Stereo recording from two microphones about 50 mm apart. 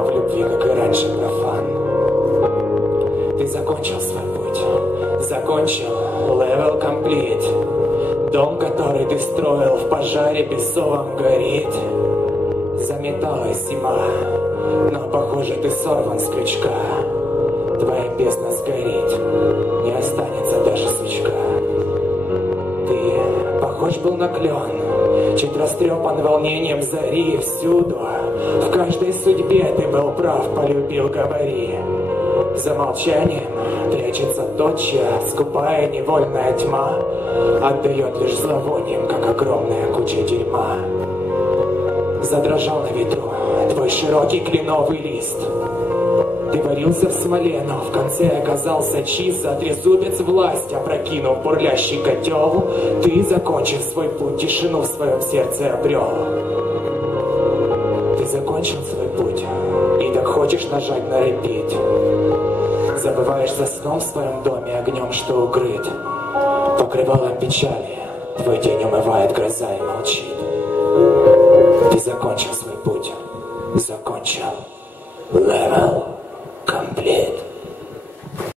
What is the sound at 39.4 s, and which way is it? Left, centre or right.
Speech, right.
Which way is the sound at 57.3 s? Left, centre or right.
Right.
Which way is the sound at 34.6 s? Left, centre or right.
Right.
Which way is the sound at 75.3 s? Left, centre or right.
Right.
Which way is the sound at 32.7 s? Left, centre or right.
Right.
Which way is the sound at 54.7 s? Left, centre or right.
Right.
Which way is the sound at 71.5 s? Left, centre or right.
Right.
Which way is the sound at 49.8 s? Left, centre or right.
Right.